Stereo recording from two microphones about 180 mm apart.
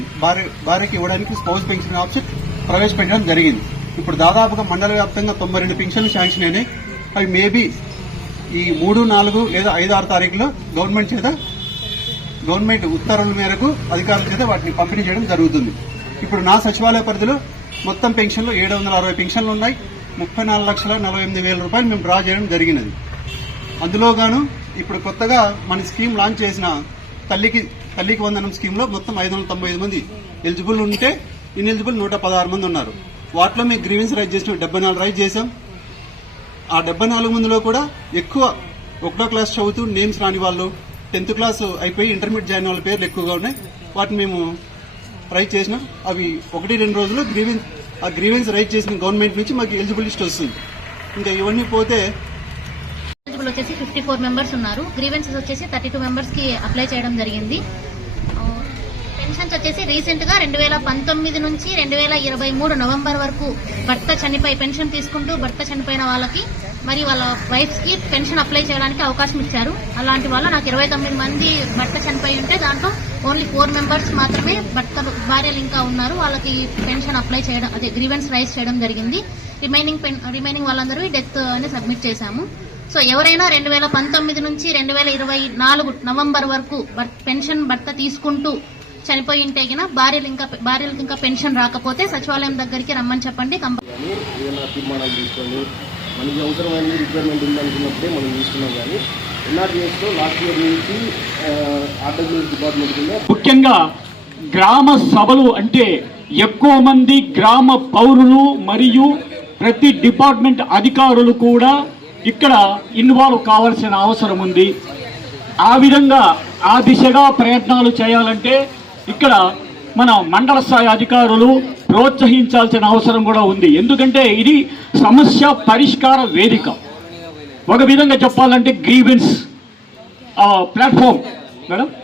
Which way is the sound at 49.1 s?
20° right (ahead or behind).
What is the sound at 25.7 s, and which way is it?
Speech, 15° left (ahead or behind).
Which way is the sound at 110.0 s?
5° right (ahead or behind).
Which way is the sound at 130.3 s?
Centre (ahead or behind).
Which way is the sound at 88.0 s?
15° left (ahead or behind).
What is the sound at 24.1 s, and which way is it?
Speech, 15° left (ahead or behind).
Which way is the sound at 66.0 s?
15° left (ahead or behind).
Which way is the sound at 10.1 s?
15° left (ahead or behind).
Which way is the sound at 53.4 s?
10° left (ahead or behind).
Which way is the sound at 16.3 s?
15° left (ahead or behind).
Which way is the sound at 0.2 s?
20° left (ahead or behind).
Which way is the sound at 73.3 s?
15° left (ahead or behind).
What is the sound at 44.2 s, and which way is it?
A man's voice, 20° left (ahead or behind).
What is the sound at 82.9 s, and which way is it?
A woman's voice, 15° left (ahead or behind).